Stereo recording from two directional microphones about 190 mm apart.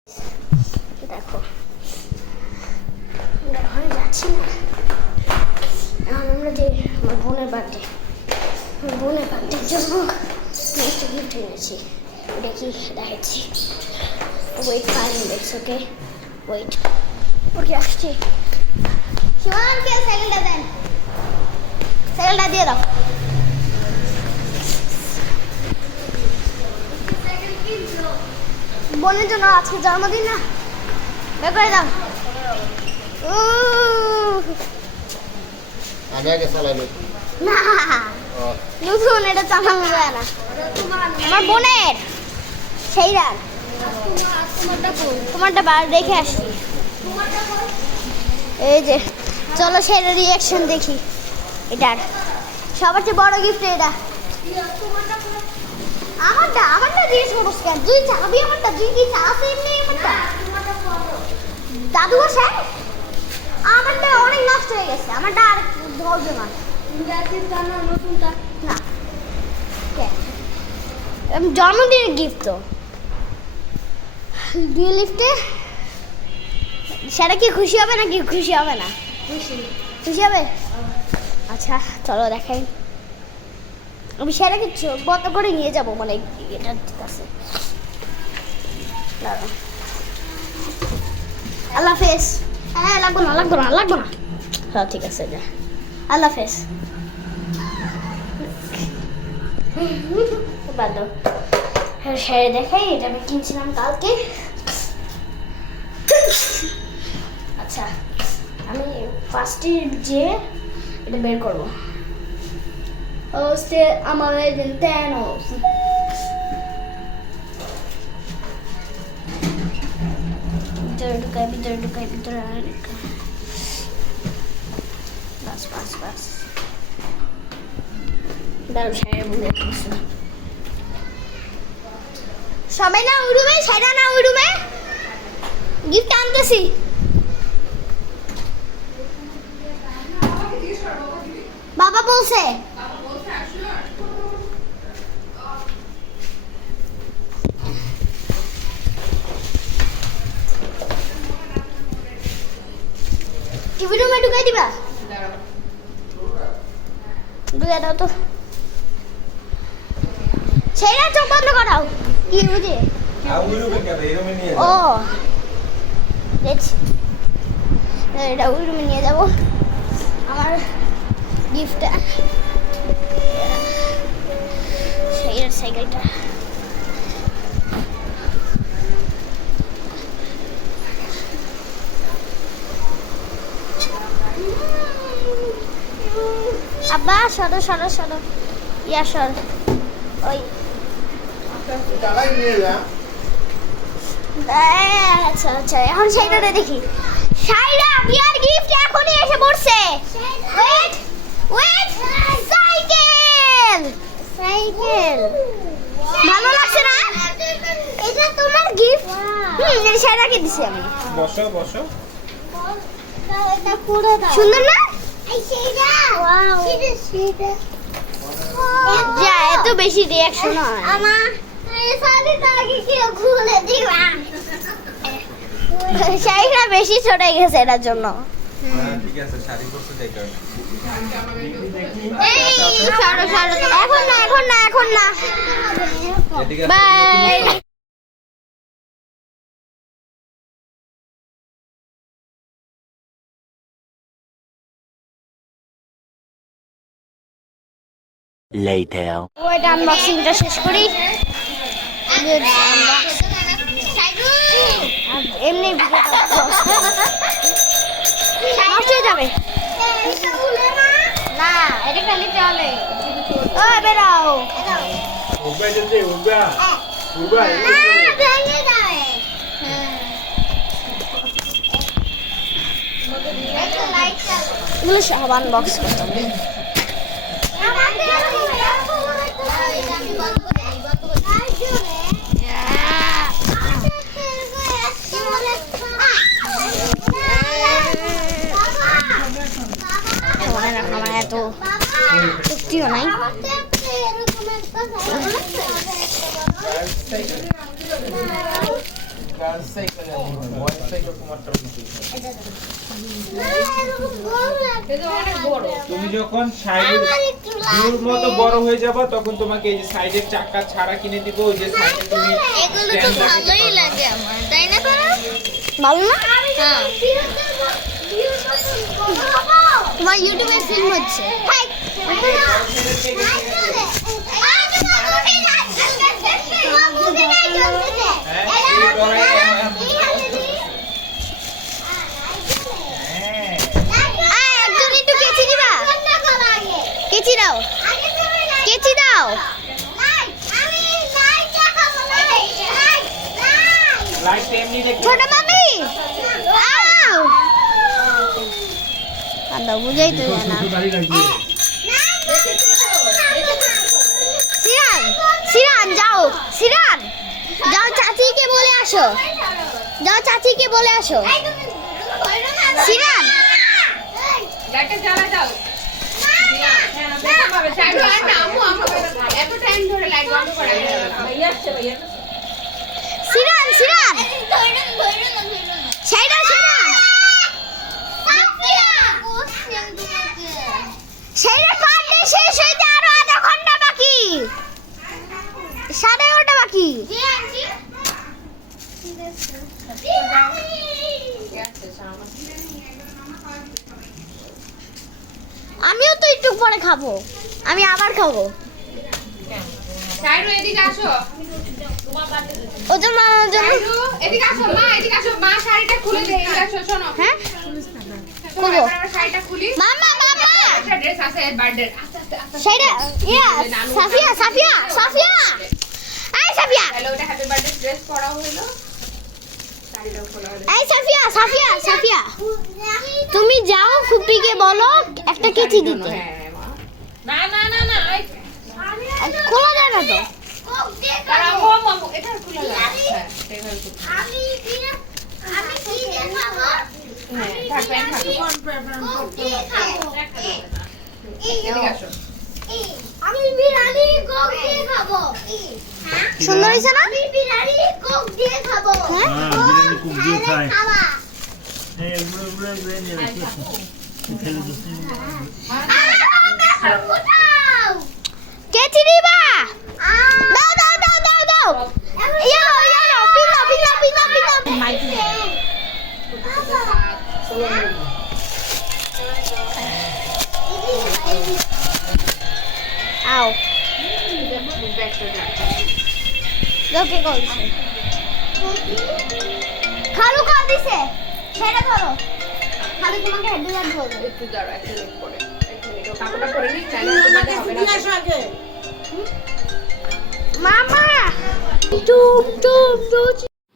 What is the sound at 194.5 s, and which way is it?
A child's voice, 15° left (ahead or behind).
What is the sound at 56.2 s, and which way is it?
A woman's voice, 20° left (ahead or behind).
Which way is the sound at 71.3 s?
Centre (ahead or behind).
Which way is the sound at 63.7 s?
15° left (ahead or behind).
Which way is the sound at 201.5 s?
15° left (ahead or behind).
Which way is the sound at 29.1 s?
15° left (ahead or behind).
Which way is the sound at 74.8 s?
25° left (ahead or behind).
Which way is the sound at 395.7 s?
20° left (ahead or behind).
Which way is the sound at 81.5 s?
15° left (ahead or behind).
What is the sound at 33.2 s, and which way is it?
Babbling, 15° left (ahead or behind).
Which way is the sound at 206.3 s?
10° left (ahead or behind).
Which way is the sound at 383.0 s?
5° left (ahead or behind).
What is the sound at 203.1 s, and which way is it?
Baby cry, 10° left (ahead or behind).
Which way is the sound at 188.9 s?
Centre (ahead or behind).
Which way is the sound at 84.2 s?
10° left (ahead or behind).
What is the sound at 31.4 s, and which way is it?
A child's voice, 5° left (ahead or behind).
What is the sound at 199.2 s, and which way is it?
A child's voice, centre (ahead or behind).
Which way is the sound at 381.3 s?
15° right (ahead or behind).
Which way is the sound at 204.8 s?
5° left (ahead or behind).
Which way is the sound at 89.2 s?
20° left (ahead or behind).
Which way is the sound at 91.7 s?
10° left (ahead or behind).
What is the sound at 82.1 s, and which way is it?
A woman's voice, 5° left (ahead or behind).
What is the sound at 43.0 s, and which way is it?
A child's voice, 10° left (ahead or behind).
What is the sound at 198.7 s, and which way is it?
A child's voice, 15° right (ahead or behind).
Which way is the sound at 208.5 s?
15° left (ahead or behind).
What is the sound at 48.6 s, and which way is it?
A woman's voice, 15° left (ahead or behind).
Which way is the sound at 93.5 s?
Centre (ahead or behind).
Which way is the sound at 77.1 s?
10° left (ahead or behind).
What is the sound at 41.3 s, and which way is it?
A woman's voice, centre (ahead or behind).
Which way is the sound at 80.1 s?
15° left (ahead or behind).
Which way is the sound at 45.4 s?
5° left (ahead or behind).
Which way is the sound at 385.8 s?
15° left (ahead or behind).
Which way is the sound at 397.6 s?
5° right (ahead or behind).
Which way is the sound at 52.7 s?
15° left (ahead or behind).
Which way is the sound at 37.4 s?
5° left (ahead or behind).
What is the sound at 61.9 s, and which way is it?
A woman's voice, 10° left (ahead or behind).